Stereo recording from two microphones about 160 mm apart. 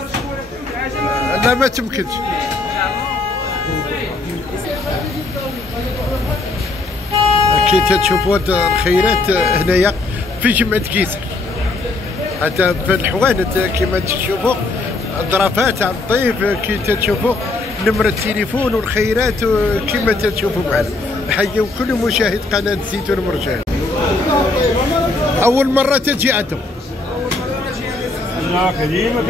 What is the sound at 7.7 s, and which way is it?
Speech, 5° right (ahead or behind).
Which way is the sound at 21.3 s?
5° right (ahead or behind).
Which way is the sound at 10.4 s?
10° right (ahead or behind).